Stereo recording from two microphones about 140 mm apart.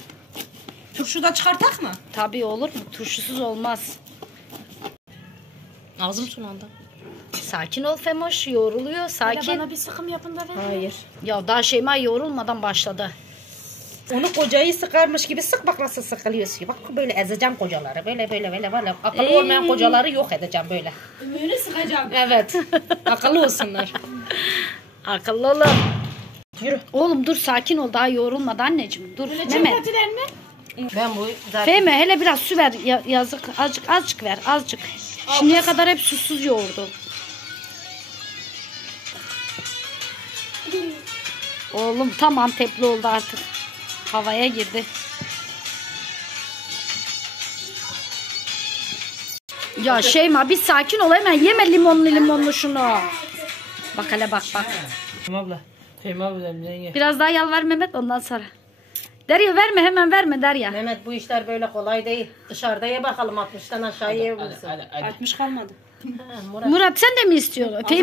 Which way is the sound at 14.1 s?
90° right.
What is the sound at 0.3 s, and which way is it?
Shuffling cards, 65° right (ahead or behind).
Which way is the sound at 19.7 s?
90° right.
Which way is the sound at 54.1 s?
5° left (ahead or behind).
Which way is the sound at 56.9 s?
Centre (ahead or behind).